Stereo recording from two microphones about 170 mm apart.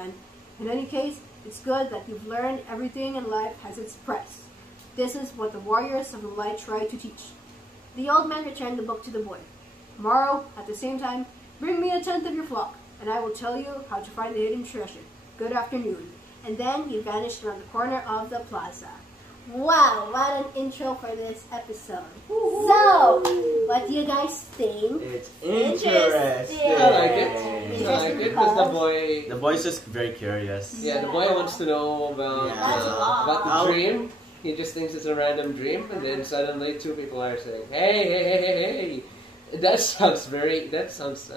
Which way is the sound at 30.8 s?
30° left (ahead or behind).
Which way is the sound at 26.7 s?
30° left (ahead or behind).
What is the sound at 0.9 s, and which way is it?
A woman's voice, 10° left (ahead or behind).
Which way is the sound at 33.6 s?
30° left (ahead or behind).